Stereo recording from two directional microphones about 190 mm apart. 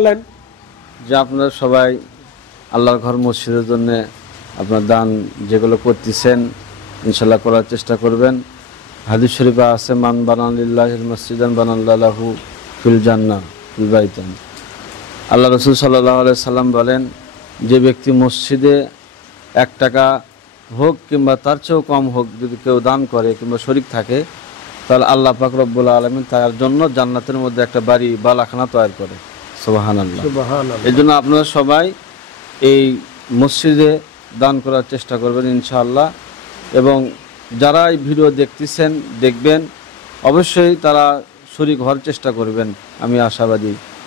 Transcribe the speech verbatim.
যে আপনারা সবাই আল্লাহর ঘর মসজিদের জন্য আপনার দান যেগুলো করতেছেন ইনশাআল্লাহ করার চেষ্টা করবেন। হাদিস শরীফে আছে মান বানালিল্লাহিল মসজিদান বানাল্লাহু ফিল জান্নাহ ফিল বাইতান। আল্লাহ রাসূল সাল্লাল্লাহু আলাইহি সাল্লাম বলেন, যে ব্যক্তি মসজিদে এক টাকা হোক কিংবা তার চেয়েও কম হোক যদি কেউ দান করে কিংবা শরীক থাকে, তাহলে আল্লাহ পাক রব্বুল আলামিন তার জন্য জান্নাতের মধ্যে একটা বাড়ি বালাখানা তৈরি করে। সুবহানাল্লাহ সুবহানাল্লাহ। এই জন্য আপনারা সবাই এই মসজিদে দান করার চেষ্টা করবেন ইনশাআল্লাহ। এবং যারা এই ভিডিও দেখতেছেন দেখবেন অবশ্যই তারা শরীক হওয়ার চেষ্টা করবেন, আমি আশাবাদী।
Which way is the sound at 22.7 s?
35° left (ahead or behind).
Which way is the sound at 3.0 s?
30° left (ahead or behind).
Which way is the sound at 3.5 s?
30° left (ahead or behind).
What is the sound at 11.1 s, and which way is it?
A man's voice, 10° left (ahead or behind).